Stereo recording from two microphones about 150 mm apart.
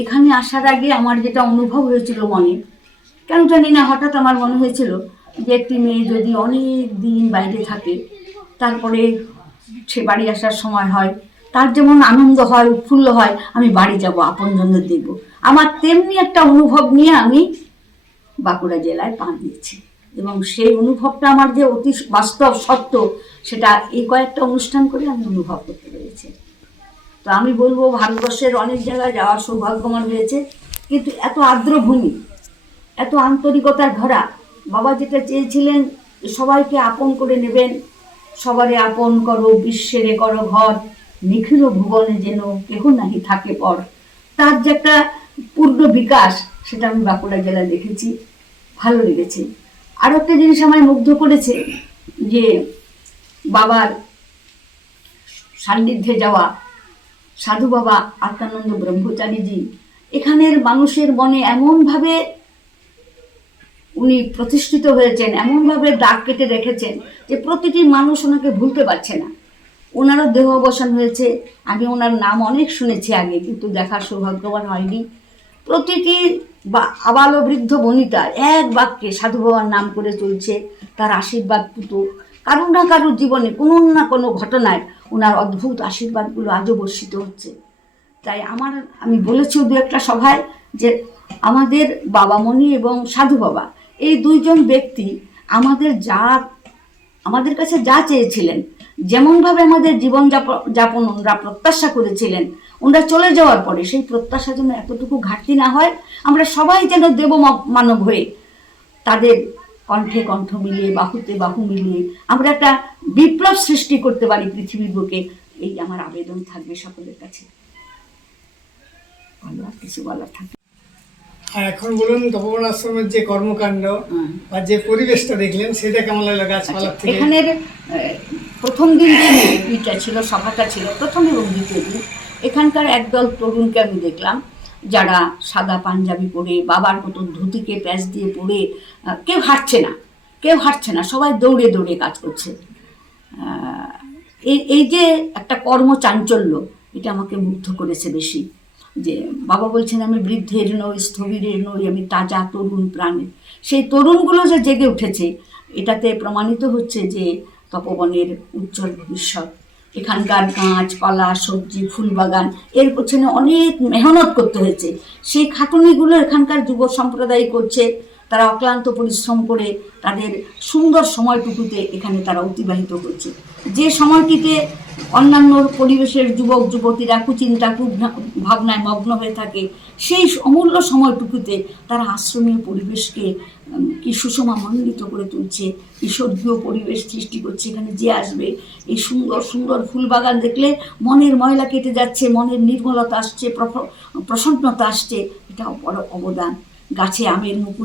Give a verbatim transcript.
এখানে আসার আগে আমার যেটা অনুভব হয়েছিল মনে, কেন জানি না হঠাৎ আমার মনে হয়েছিল যে একটি মেয়ে যদি অনেক দিন বাইরে থাকে, তারপরে সে বাড়ি আসার সময় হয়, তার যেমন আনন্দ হয়, উৎফুল্ল হয়, আমি বাড়ি যাব, আপনজনদের দেখব। আমার তেমনি একটা অনুভব নিয়ে আমি বাঁকুড়া জেলায় পা দিয়েছি, এবং সেই অনুভবটা আমার যে অতি বাস্তব সত্য, সেটা এই কয়েকটা অনুষ্ঠান করে আমি অনুভব করতে পেরেছি। তো আমি বলবো, ভারতবর্ষের অনেক জায়গায় যাওয়ার সৌভাগ্য আমার হয়েছে, কিন্তু এত আর্দ্রভূমি, এত আন্তরিকতার ভরা, বাবা যেটা চেয়েছিলেন সবাইকে আপন করে নেবেন, সবারে আপন করো, বিশ্বেরে করো ঘর, নিখিল ভুবনে যেন কেহ নাহি থাকে পর, তার যে একটা পূর্ণ বিকাশ, সেটা আমি বাঁকুড়া জেলায় দেখেছি, ভালো লেগেছে। আর একটা জিনিস আমায় মুগ্ধ করেছে, যে বাবার সান্নিধ্যে যাওয়া সাধু বাবা আত্মানন্দ ব্রহ্মচারীজি এখানের মানুষের মনে এমনভাবে উনি প্রতিষ্ঠিত হয়েছেন, এমনভাবে দাগ কেটে রেখেছেন যে প্রতিটি মানুষ ওনাকে ভুলতে পারছে না। ওনারও দেহ অবসান হয়েছে, আমি ওনার নাম অনেক শুনেছি আগে, কিন্তু দেখার সৌভাগ্যবান হয়নি। প্রতিটি বা আবাল বৃদ্ধ বনিতা এক বাক্যে সাধু বাবার নাম করে চলছে, তার আশীর্বাদ পুতো কারো না কারোর জীবনে কোনো না কোনো ঘটনায় ওনার অদ্ভুত আশীর্বাদগুলো আজও বর্ষিত হচ্ছে। তাই আমার আমি বলেছি দু একটা সভায় যে আমাদের বাবামণি এবং সাধু বাবা এই দুইজন ব্যক্তি আমাদের যা আমাদের কাছে যা চেয়েছিলেন, যেমনভাবে আমাদের জীবন যাপন ওনারা প্রত্যাশা করেছিলেন, ওনারা চলে যাওয়ার পরে সেই প্রত্যাশা যেন এতটুকু ঘাটতি না হয়, আমরা সবাই যেন দেব মানব হয়ে তাদের কণ্ঠে কণ্ঠ মিলিয়ে, বাহুতে বাহু মিলিয়ে আমরা একটা বিপ্লব সৃষ্টি করতে পারি পৃথিবীর বুকে, এই আমার আবেদন থাকবে সকলের কাছে। ভালো আর কিছু বলার থাকবে। আর এখন বলুন, তপবন আশ্রমের যে কর্মকাণ্ড বা যে পরিবেশটা দেখলেন, সেটা কেমন লাগলো? গাছপালা থেকে এখানের প্রথম দিন যে ইটা ছিল, সভাটা ছিল প্রথম এবং দ্বিতীয় দিন, এখানকার একদল তরুণকে আমি দেখলাম, যারা সাদা পাঞ্জাবি পরে, বাবার মতন ধুতিকে প্যাচ দিয়ে পরে, কেউ হাঁটছে না, কেউ হাঁটছে না, সবাই দৌড়ে দৌড়ে কাজ করছে। এই এই যে একটা কর্মচাঞ্চল্য, এটা আমাকে মুগ্ধ করেছে বেশি। যে বাবা বলছেন আমি বৃদ্ধের নই, স্থবিরের নই, আমি তাজা তরুণ প্রাণী। সেই তরুণগুলো যে জেগে উঠেছে, এটাতে প্রমাণিত হচ্ছে যে তপবনের উজ্জ্বল ভবিষ্যৎ। এখানকার গাছপালা, সবজি, ফুলবাগান, এর পেছনে অনেক মেহনত করতে হয়েছে। সেই খাটুনিগুলো এখানকার যুব সম্প্রদায় করছে। তারা অক্লান্ত পরিশ্রম করে তাদের সুন্দর সময়টুকুতে এখানে তারা অতিবাহিত করছে। যে সময়টিতে অন্যান্য পরিবেশের যুবক যুবতীরা কুচিন্তা ভাবনায় মগ্ন হয়ে থাকে, সেই অমূল্য সময়টুকুতে তারা আশ্রমীয় পরিবেশকে কি সুষমামণ্ডিত করে তুলছে, কি স্বর্গীয় পরিবেশ সৃষ্টি করছে। এখানে যে আসবে, এই সুন্দর সুন্দর ফুলবাগান দেখলে মনের ময়লা কেটে যাচ্ছে, মনের নির্মলতা আসছে, প্রসন্নতা আসছে। এটা বড় অবদান। গাছে আমের মুকুল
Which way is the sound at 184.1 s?
40° left (ahead or behind).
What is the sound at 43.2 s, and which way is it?
Speech, 25° left (ahead or behind).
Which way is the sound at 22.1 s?
10° left (ahead or behind).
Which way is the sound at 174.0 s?
20° left (ahead or behind).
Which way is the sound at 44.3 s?
30° left (ahead or behind).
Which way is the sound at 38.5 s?
30° left (ahead or behind).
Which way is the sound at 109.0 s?
30° left (ahead or behind).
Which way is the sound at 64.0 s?
30° left (ahead or behind).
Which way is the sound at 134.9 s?
30° left (ahead or behind).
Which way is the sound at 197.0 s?
35° left (ahead or behind).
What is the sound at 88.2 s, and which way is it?
Speech, 35° left (ahead or behind).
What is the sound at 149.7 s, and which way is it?
Speech, 35° left (ahead or behind).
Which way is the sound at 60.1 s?
30° left (ahead or behind).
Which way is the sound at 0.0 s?
5° left (ahead or behind).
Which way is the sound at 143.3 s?
35° left (ahead or behind).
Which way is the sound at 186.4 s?
40° left (ahead or behind).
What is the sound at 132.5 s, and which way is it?
Speech, 35° left (ahead or behind).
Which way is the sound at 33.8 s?
35° left (ahead or behind).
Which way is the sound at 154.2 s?
35° left (ahead or behind).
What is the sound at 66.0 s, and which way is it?
A woman's voice, 30° left (ahead or behind).